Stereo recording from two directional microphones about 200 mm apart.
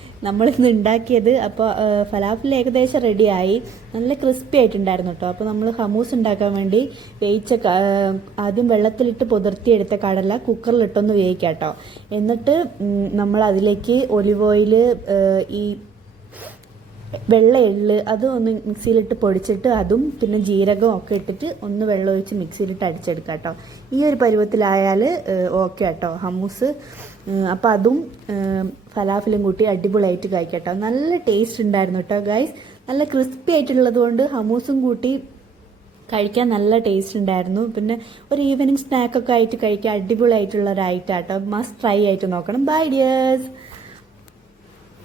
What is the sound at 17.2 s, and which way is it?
A woman's voice, 25° right (ahead or behind).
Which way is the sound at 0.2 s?
30° right (ahead or behind).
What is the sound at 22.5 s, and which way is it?
A woman's voice, 20° right (ahead or behind).